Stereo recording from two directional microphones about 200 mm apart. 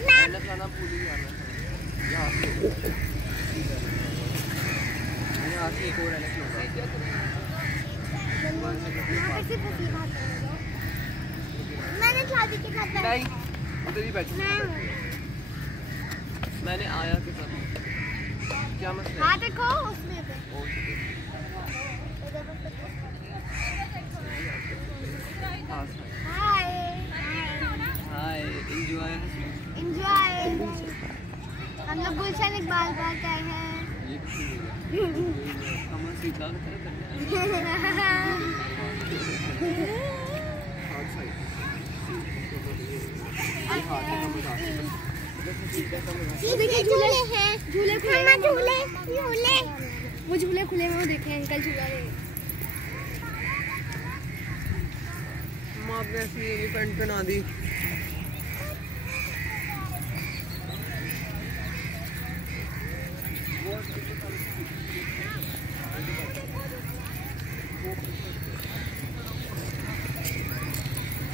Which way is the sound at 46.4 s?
15° right (ahead or behind).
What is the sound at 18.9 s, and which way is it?
Speech, 10° right (ahead or behind).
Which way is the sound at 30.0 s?
15° right (ahead or behind).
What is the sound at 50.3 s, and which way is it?
Speech, 55° left (ahead or behind).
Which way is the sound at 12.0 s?
15° right (ahead or behind).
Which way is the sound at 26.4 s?
10° right (ahead or behind).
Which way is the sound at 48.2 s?
15° left (ahead or behind).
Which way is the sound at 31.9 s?
15° right (ahead or behind).